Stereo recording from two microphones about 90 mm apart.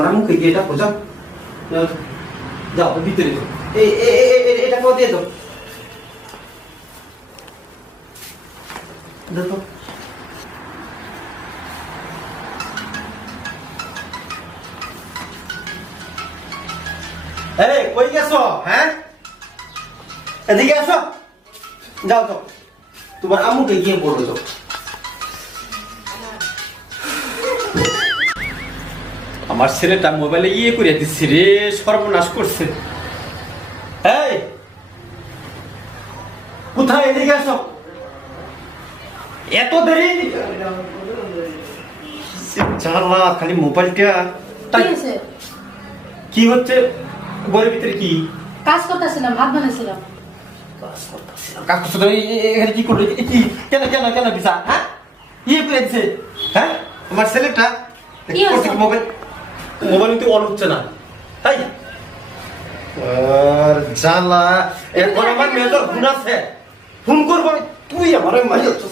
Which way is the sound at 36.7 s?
5° right (ahead or behind).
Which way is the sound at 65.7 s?
15° right (ahead or behind).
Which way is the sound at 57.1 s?
5° right (ahead or behind).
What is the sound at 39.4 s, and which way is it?
A man's voice, 5° right (ahead or behind).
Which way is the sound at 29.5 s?
5° right (ahead or behind).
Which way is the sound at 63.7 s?
15° right (ahead or behind).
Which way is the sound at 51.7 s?
15° right (ahead or behind).